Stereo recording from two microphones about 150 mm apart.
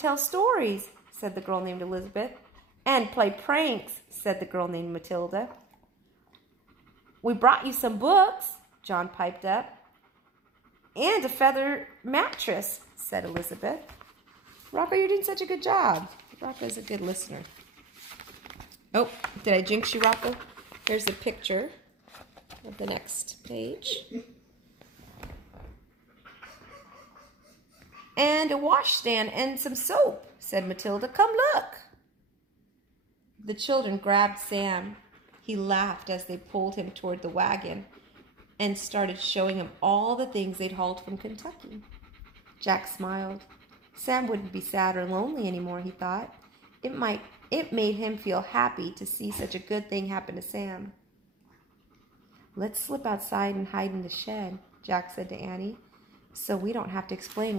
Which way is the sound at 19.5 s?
45° right (ahead or behind).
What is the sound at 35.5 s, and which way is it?
A woman's voice, 50° right (ahead or behind).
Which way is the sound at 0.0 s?
15° right (ahead or behind).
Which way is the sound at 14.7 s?
30° right (ahead or behind).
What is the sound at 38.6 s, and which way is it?
Speech, 45° right (ahead or behind).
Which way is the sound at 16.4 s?
65° right (ahead or behind).